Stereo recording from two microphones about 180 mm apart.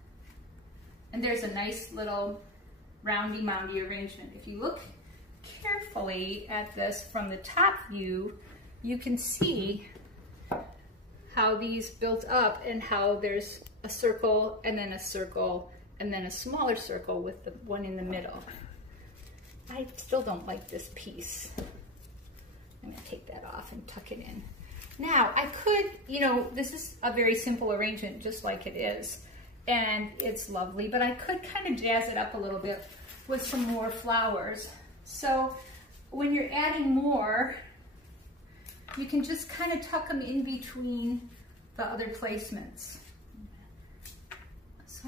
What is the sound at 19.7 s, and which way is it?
Speech, 45° right (ahead or behind).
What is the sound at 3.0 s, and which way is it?
A woman's voice, 20° right (ahead or behind).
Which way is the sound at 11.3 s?
70° right (ahead or behind).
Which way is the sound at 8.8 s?
60° right (ahead or behind).